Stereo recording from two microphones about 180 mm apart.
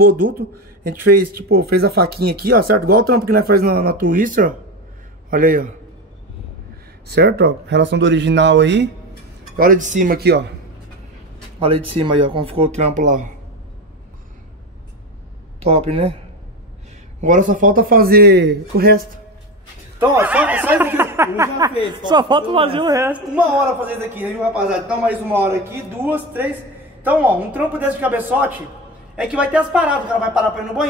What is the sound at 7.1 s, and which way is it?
Speech, 65° right (ahead or behind).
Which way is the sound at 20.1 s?
10° right (ahead or behind).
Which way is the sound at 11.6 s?
30° right (ahead or behind).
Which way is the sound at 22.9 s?
15° right (ahead or behind).